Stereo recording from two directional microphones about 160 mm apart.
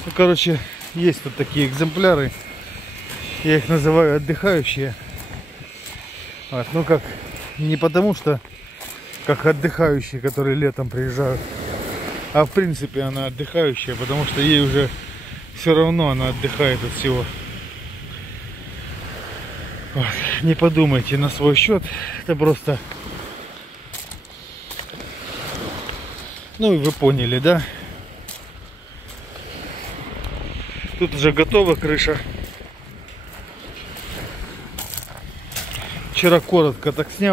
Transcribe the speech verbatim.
Ну, короче, есть тут такие экземпляры. Я их называю отдыхающие. Вот, ну как, не потому что как отдыхающие, которые летом приезжают, а в принципе она отдыхающая, потому что ей уже все равно она отдыхает от всего. Вот, не подумайте на свой счет, это просто... Ну и вы поняли, да? Тут уже готова крыша. Вчера коротко так снял.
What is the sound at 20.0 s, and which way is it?
Speech, 5° left (ahead or behind).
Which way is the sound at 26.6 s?
5° left (ahead or behind).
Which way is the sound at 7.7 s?
20° left (ahead or behind).